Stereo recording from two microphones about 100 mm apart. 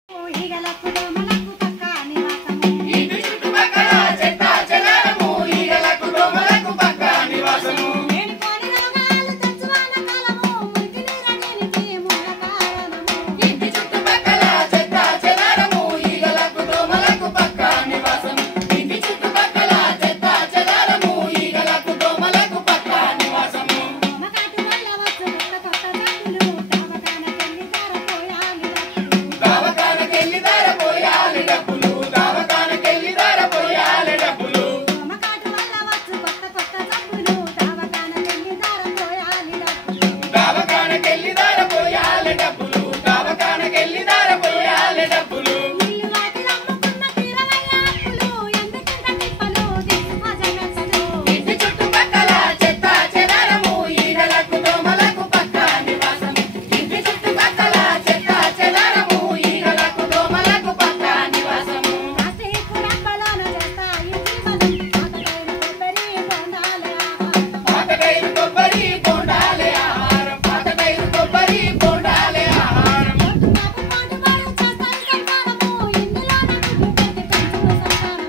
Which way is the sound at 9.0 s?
40° right (ahead or behind).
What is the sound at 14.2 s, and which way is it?
Music, 20° left (ahead or behind).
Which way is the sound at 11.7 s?
30° right (ahead or behind).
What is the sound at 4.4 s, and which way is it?
Music, 25° left (ahead or behind).